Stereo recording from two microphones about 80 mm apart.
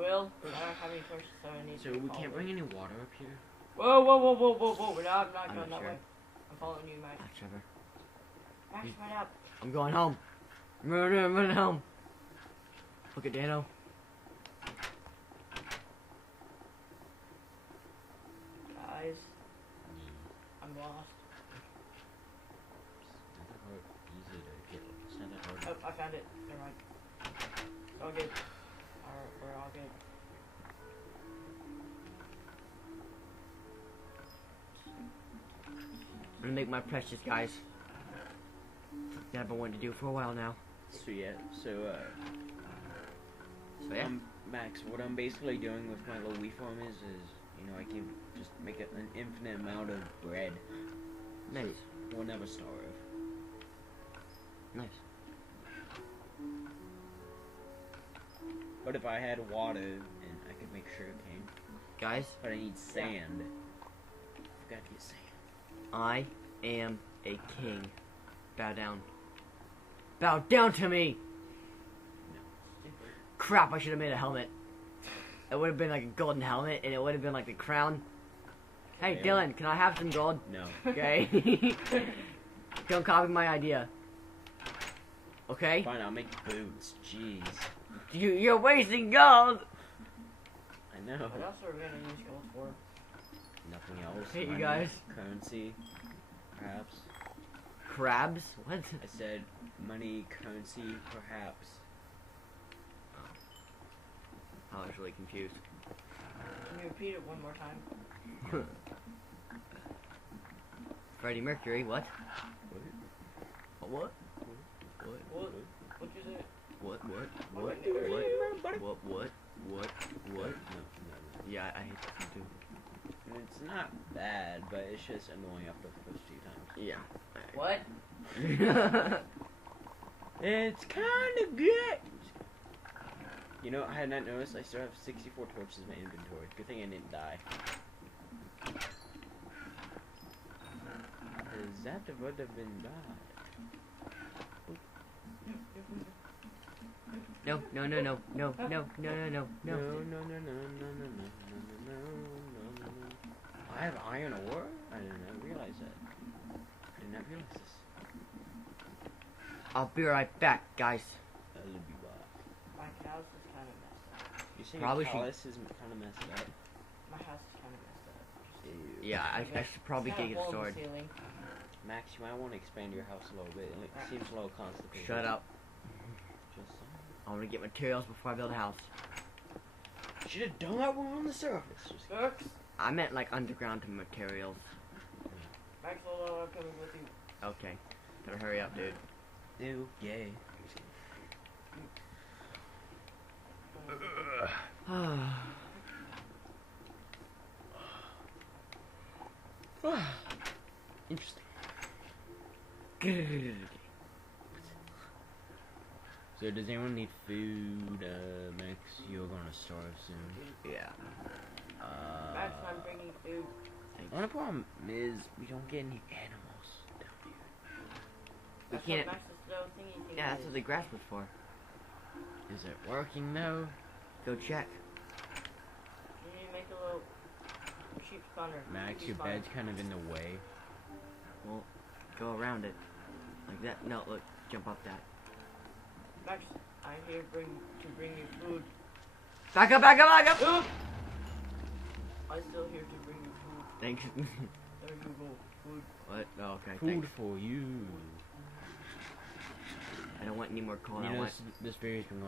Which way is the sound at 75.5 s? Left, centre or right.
Centre.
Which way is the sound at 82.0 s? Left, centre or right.
Left.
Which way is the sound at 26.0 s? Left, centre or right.
Right.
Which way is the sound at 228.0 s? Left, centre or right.
Right.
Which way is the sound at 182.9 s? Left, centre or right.
Left.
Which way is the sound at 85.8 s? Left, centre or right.
Centre.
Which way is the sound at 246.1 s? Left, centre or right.
Left.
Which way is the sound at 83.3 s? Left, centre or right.
Left.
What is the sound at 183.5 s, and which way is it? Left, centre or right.
Speech, left.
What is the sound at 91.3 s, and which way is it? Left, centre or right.
Speech, right.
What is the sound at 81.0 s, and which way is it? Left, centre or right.
A man's voice, left.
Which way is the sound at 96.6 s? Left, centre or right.
Centre.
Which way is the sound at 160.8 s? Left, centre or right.
Left.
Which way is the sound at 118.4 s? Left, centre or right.
Centre.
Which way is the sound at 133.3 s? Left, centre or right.
Centre.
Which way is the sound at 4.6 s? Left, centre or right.
Centre.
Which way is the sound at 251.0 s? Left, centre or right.
Centre.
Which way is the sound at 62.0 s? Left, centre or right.
Centre.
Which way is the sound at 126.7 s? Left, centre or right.
Left.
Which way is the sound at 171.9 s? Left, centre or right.
Centre.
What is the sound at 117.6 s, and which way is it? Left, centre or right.
Speech, right.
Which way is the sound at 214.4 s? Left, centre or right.
Centre.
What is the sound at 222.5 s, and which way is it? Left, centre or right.
Speech, centre.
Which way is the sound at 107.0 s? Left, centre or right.
Right.